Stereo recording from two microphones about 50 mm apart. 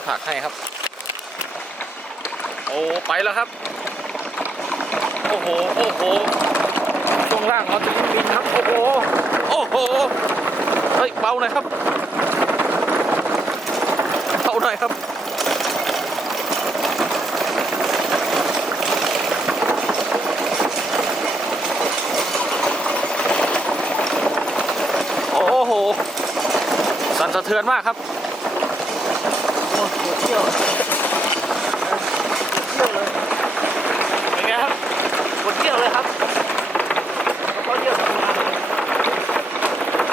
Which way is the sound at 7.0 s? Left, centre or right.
Left.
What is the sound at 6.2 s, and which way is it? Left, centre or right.
Speech, centre.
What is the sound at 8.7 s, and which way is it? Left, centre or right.
Speech, right.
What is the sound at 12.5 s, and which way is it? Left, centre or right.
Vehicle, right.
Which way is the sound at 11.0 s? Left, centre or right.
Centre.